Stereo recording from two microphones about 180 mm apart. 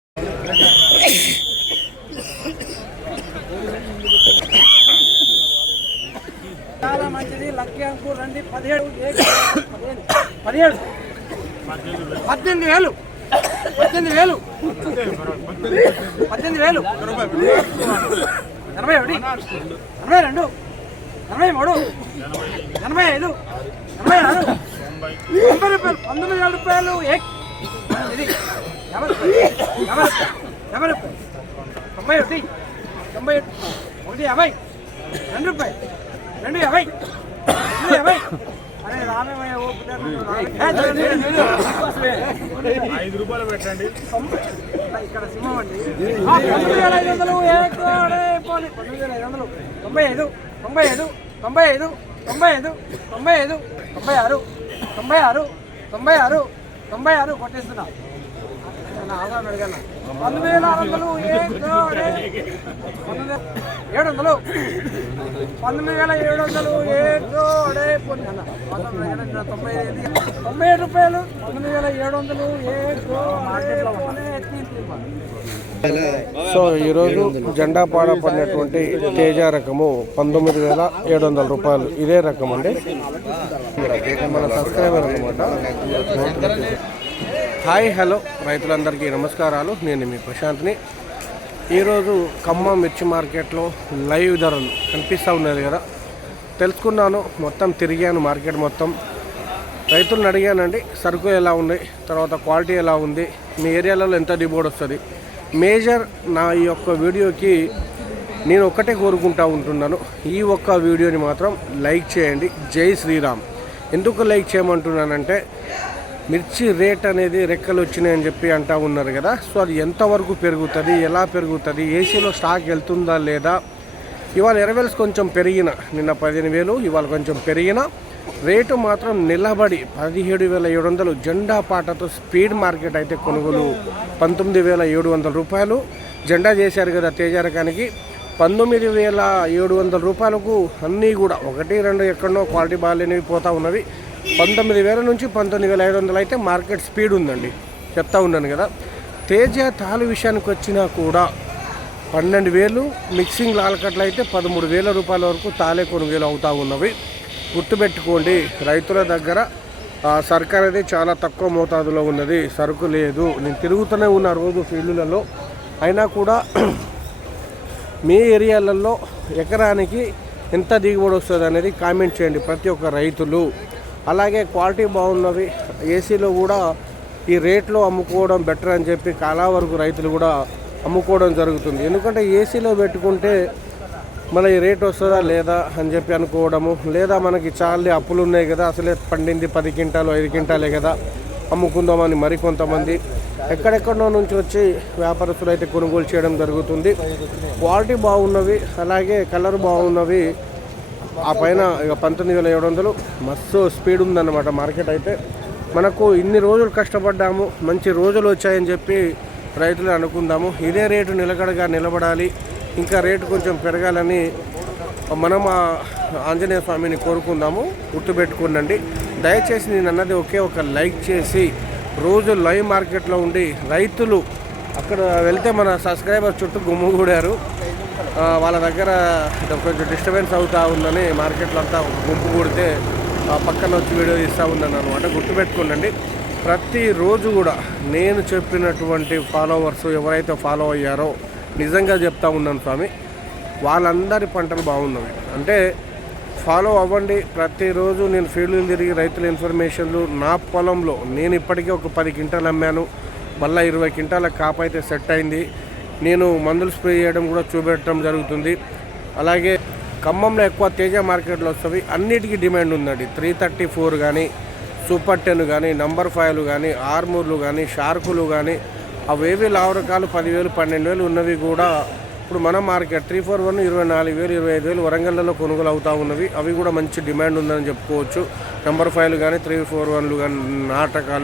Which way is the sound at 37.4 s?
5° left (ahead or behind).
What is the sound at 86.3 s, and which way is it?
Speech, 65° right (ahead or behind).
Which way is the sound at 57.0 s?
15° right (ahead or behind).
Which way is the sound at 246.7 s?
5° left (ahead or behind).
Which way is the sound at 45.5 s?
15° right (ahead or behind).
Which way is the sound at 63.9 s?
15° right (ahead or behind).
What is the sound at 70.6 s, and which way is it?
A man's voice, 10° right (ahead or behind).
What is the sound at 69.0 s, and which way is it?
Male singing, 10° right (ahead or behind).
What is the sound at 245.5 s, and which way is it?
Speech, centre (ahead or behind).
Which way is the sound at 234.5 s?
40° left (ahead or behind).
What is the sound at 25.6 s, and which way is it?
Speech, 15° right (ahead or behind).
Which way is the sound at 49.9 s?
15° right (ahead or behind).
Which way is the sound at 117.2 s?
Centre (ahead or behind).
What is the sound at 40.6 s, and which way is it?
Speech, 10° right (ahead or behind).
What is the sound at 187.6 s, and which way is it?
Speech, centre (ahead or behind).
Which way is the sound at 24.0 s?
10° right (ahead or behind).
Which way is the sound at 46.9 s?
10° left (ahead or behind).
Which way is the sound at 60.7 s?
5° left (ahead or behind).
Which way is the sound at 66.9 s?
10° right (ahead or behind).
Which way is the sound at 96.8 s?
5° left (ahead or behind).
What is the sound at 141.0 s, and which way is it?
A man's voice, centre (ahead or behind).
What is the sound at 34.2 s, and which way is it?
Speech, 20° right (ahead or behind).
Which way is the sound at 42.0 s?
15° left (ahead or behind).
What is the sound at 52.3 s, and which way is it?
Speech, 20° right (ahead or behind).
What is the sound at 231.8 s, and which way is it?
Speech, 15° left (ahead or behind).